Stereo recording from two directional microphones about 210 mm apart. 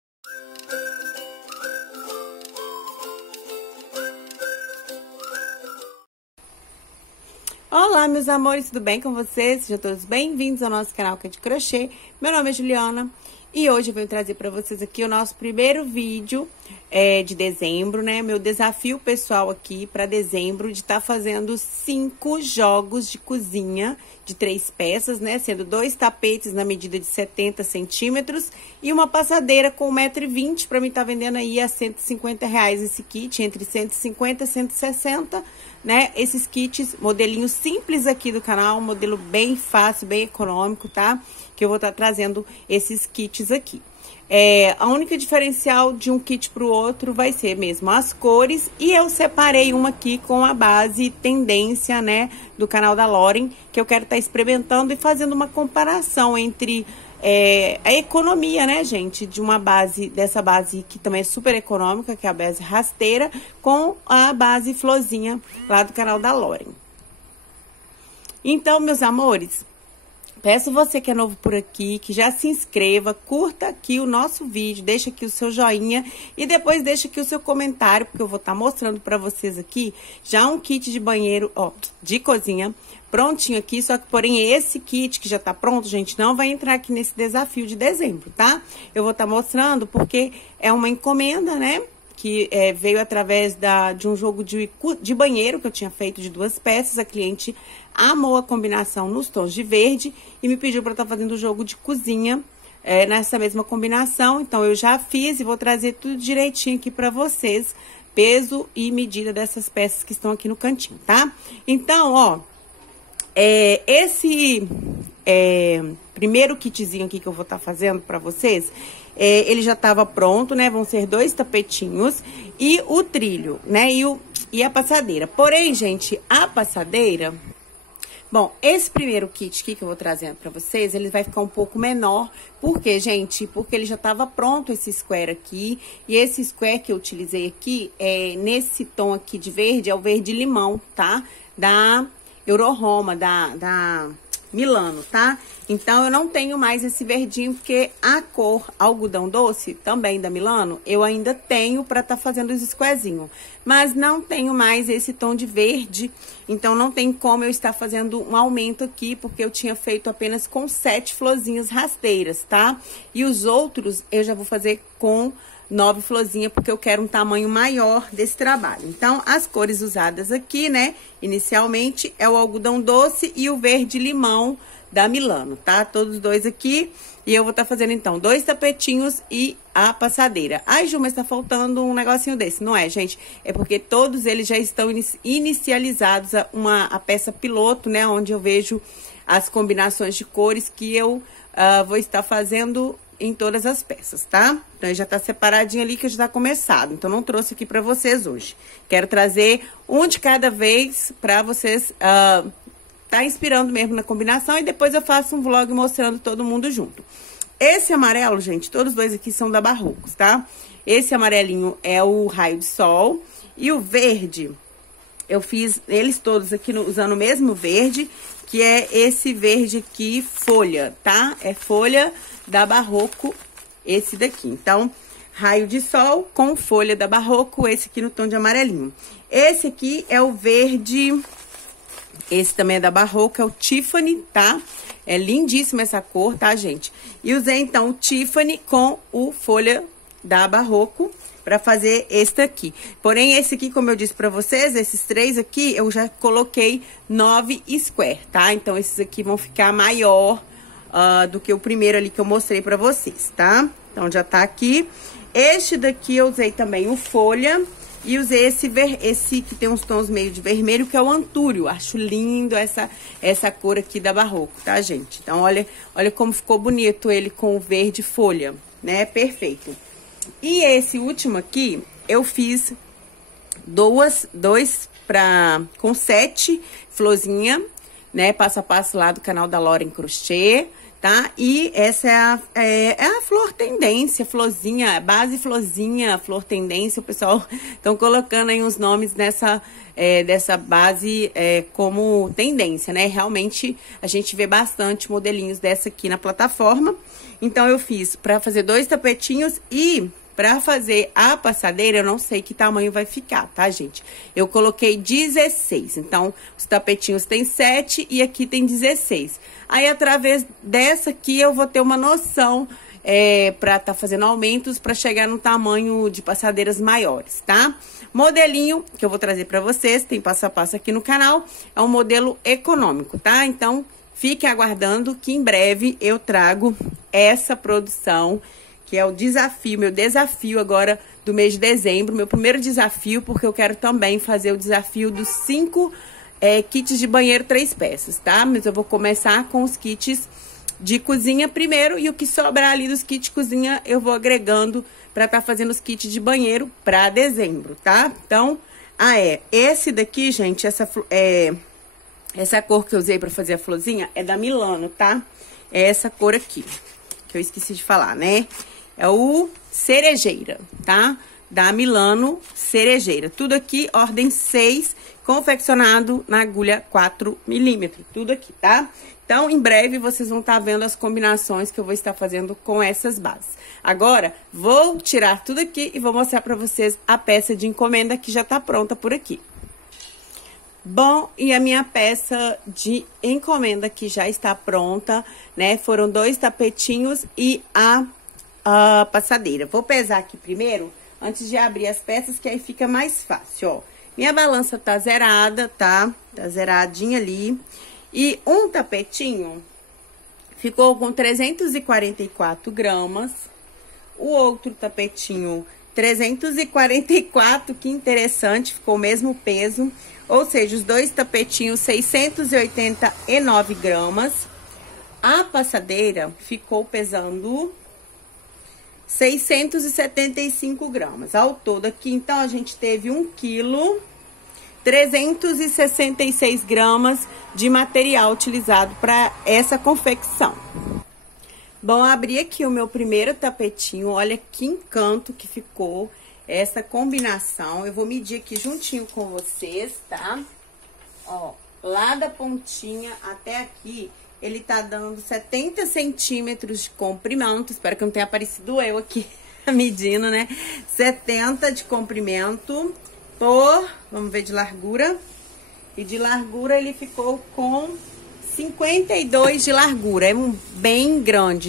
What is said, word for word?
Olá, meus amores, tudo bem com vocês? Sejam todos bem-vindos ao nosso canal que é de crochê. Meu nome é Juliana e hoje eu venho trazer para vocês aqui o nosso primeiro vídeo é, de dezembro, né? Meu desafio pessoal aqui para dezembro de estar tá fazendo cinco jogos de cozinha de três peças, né? Sendo dois tapetes na medida de setenta centímetros e uma passadeira com um metro e vinte para mim estar tá vendendo aí a cento e cinquenta reais esse kit, entre cento e cinquenta e cento e sessenta, né? Esses kits, modelinho simples aqui do canal, um modelo bem fácil, bem econômico, tá? Que eu vou estar trazendo esses kits aqui. É, a única diferencial de um kit para o outro vai ser mesmo as cores. E eu separei uma aqui com a base tendência, né, do canal da Lauren, que eu quero estar experimentando e fazendo uma comparação entre é, a economia, né, gente, de uma base, dessa base que também é super econômica, que é a base rasteira, com a base florzinha lá do canal da Lauren. Então, meus amores, peço você que é novo por aqui, que já se inscreva, curta aqui o nosso vídeo, deixa aqui o seu joinha e depois deixa aqui o seu comentário, porque eu vou estar mostrando para vocês aqui já um kit de banheiro, ó, de cozinha, prontinho aqui, só que porém esse kit que já tá pronto, gente, não vai entrar aqui nesse desafio de dezembro, tá? Eu vou estar mostrando porque é uma encomenda, né? Que é, veio através da, de um jogo de, de banheiro que eu tinha feito de duas peças. A cliente amou a combinação nos tons de verde e me pediu para estar fazendo o jogo de cozinha é, nessa mesma combinação. Então, eu já fiz e vou trazer tudo direitinho aqui para vocês, peso e medida dessas peças que estão aqui no cantinho, tá? Então, ó, é, esse é, primeiro kitzinho aqui que eu vou estar fazendo para vocês, É, ele já estava pronto, né? Vão ser dois tapetinhos e o trilho, né? E, o, e a passadeira. Porém, gente, a passadeira... Bom, esse primeiro kit aqui que eu vou trazendo pra vocês, ele vai ficar um pouco menor. Por quê, gente? Porque ele já estava pronto, esse square aqui. E esse square que eu utilizei aqui, é, nesse tom aqui de verde, é o verde limão, tá? Da Euroroma, da... da Milano, tá? Então, eu não tenho mais esse verdinho, porque a cor algodão doce, também da Milano, eu ainda tenho pra tá fazendo os squarezinhos. Mas não tenho mais esse tom de verde, então não tem como eu estar fazendo um aumento aqui, porque eu tinha feito apenas com sete florzinhas rasteiras, tá? E os outros eu já vou fazer com nove florzinhas, porque eu quero um tamanho maior desse trabalho. Então, as cores usadas aqui, né, inicialmente, é o algodão doce e o verde limão da Milano, tá? Todos dois aqui. E eu vou estar tá fazendo, então, dois tapetinhos e a passadeira. Ai, Ju, mas tá faltando um negocinho desse. Não é, gente? É porque todos eles já estão inicializados a, uma, a peça piloto, né, onde eu vejo as combinações de cores que eu uh, vou estar fazendo em todas as peças, tá? Então, já tá separadinho ali que já tá começado. Então, não trouxe aqui pra vocês hoje. Quero trazer um de cada vez pra vocês uh, tá inspirando mesmo na combinação. E depois eu faço um vlog mostrando todo mundo junto. Esse amarelo, gente, todos dois aqui são da Barrocos, tá? Esse amarelinho é o raio de sol. E o verde, eu fiz eles todos aqui no, usando o mesmo verde, que é esse verde aqui, folha, tá? É folha da Barroco, esse daqui. Então, raio de sol com folha da Barroco, esse aqui no tom de amarelinho. Esse aqui é o verde Esse também é da Barroca, é o Tiffany, tá? É lindíssima essa cor, tá, gente? E usei, então, o Tiffany com o folha da Barroco pra fazer este aqui. Porém, esse aqui, como eu disse pra vocês, esses três aqui, eu já coloquei nove square, tá? Então, esses aqui vão ficar maior uh, do que o primeiro ali que eu mostrei pra vocês, tá? Então, já tá aqui. Este daqui eu usei também o folha e usei esse, ver, esse que tem uns tons meio de vermelho, que é o Antúrio. Acho lindo essa, essa cor aqui da Barroco, tá, gente? Então, olha, olha como ficou bonito ele com o verde folha, né? Perfeito. E esse último aqui, eu fiz duas, dois pra, com sete florzinha, né? Passo a passo lá do canal da Lauren Crochê. Tá? E essa é a, é, é a flor tendência, florzinha, base florzinha, flor tendência. O pessoal estão colocando aí uns nomes nessa, é, dessa base é, como tendência, né? Realmente a gente vê bastante modelinhos dessa aqui na plataforma. Então eu fiz pra fazer dois tapetinhos e pra fazer a passadeira, eu não sei que tamanho vai ficar, tá, gente? Eu coloquei dezesseis, então os tapetinhos tem sete e aqui tem dezesseis. Aí, através dessa aqui, eu vou ter uma noção é, pra tá fazendo aumentos pra chegar no tamanho de passadeiras maiores, tá? Modelinho que eu vou trazer pra vocês, tem passo a passo aqui no canal, é um modelo econômico, tá? Então, fique aguardando que em breve eu trago essa produção, que é o desafio, meu desafio agora do mês de dezembro, meu primeiro desafio, porque eu quero também fazer o desafio dos cinco é, kits de banheiro três peças, tá? Mas eu vou começar com os kits de cozinha primeiro e o que sobrar ali dos kits de cozinha eu vou agregando pra tá fazendo os kits de banheiro pra dezembro, tá? Então, ah é, esse daqui, gente, essa, é, essa cor que eu usei pra fazer a florzinha é da Milano, tá? É essa cor aqui, que eu esqueci de falar, né? É o Cerejeira, tá? Da Milano Cerejeira. Tudo aqui, ordem seis, confeccionado na agulha quatro milímetros. Tudo aqui, tá? Então, em breve, vocês vão estar vendo as combinações que eu vou estar fazendo com essas bases. Agora, vou tirar tudo aqui e vou mostrar pra vocês a peça de encomenda que já tá pronta por aqui. Bom, e a minha peça de encomenda que já está pronta, né? Foram dois tapetinhos e a... a passadeira. Vou pesar aqui primeiro, antes de abrir as peças, que aí fica mais fácil, ó. Minha balança tá zerada, tá? Tá zeradinha ali. E um tapetinho ficou com trezentos e quarenta e quatro gramas. O outro tapetinho, trezentos e quarenta e quatro, que interessante, ficou o mesmo peso. Ou seja, os dois tapetinhos, seiscentos e oitenta e nove gramas. A passadeira ficou pesando seiscentos e setenta e cinco gramas. Ao todo aqui, então, a gente teve um quilo, trezentos e sessenta e seis gramas de material utilizado para essa confecção. Bom, abri aqui o meu primeiro tapetinho, olha que encanto que ficou essa combinação. Eu vou medir aqui juntinho com vocês, tá? Ó, lá da pontinha até aqui... ele tá dando setenta centímetros de comprimento. Espero que não tenha aparecido eu aqui medindo, né? setenta de comprimento por... vamos ver de largura. E de largura ele ficou com cinquenta e dois de largura. É um bem grande.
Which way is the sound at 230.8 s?
55° left (ahead or behind).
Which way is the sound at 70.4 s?
30° left (ahead or behind).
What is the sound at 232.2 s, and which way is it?
Speech, 45° left (ahead or behind).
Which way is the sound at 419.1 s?
50° left (ahead or behind).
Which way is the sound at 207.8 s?
40° left (ahead or behind).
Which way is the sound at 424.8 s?
45° left (ahead or behind).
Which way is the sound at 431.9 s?
40° left (ahead or behind).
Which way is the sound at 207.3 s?
40° left (ahead or behind).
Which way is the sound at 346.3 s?
45° left (ahead or behind).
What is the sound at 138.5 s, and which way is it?
A woman's voice, 35° left (ahead or behind).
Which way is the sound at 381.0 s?
35° left (ahead or behind).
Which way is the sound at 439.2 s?
55° left (ahead or behind).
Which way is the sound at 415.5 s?
55° left (ahead or behind).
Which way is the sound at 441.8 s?
35° left (ahead or behind).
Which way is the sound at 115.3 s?
35° left (ahead or behind).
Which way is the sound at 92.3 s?
30° left (ahead or behind).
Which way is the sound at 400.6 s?
50° left (ahead or behind).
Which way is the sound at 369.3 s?
50° left (ahead or behind).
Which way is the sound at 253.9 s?
55° left (ahead or behind).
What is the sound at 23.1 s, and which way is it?
Speech, 35° left (ahead or behind).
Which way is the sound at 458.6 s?
35° left (ahead or behind).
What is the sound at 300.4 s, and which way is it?
Speech, 45° left (ahead or behind).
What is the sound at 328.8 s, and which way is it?
Speech, 55° left (ahead or behind).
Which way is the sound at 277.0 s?
40° left (ahead or behind).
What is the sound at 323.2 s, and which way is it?
Speech, 45° left (ahead or behind).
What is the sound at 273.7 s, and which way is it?
Speech, 55° left (ahead or behind).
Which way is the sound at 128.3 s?
40° left (ahead or behind).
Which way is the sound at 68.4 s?
35° left (ahead or behind).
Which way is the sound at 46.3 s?
35° left (ahead or behind).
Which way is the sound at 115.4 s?
35° left (ahead or behind).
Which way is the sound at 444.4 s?
55° left (ahead or behind).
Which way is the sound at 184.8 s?
40° left (ahead or behind).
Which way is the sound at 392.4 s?
50° left (ahead or behind).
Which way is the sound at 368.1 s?
40° left (ahead or behind).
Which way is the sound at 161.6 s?
35° left (ahead or behind).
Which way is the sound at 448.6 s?
40° left (ahead or behind).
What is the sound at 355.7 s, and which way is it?
A woman's voice, 55° left (ahead or behind).